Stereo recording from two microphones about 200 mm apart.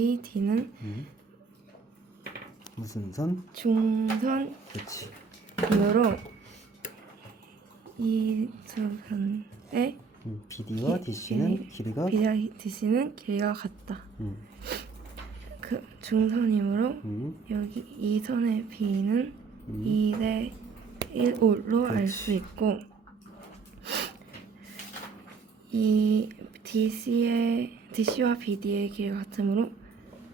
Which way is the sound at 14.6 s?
55° right (ahead or behind).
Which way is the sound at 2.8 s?
15° left (ahead or behind).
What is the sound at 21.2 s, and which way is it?
Speech, 50° right (ahead or behind).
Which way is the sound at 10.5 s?
15° left (ahead or behind).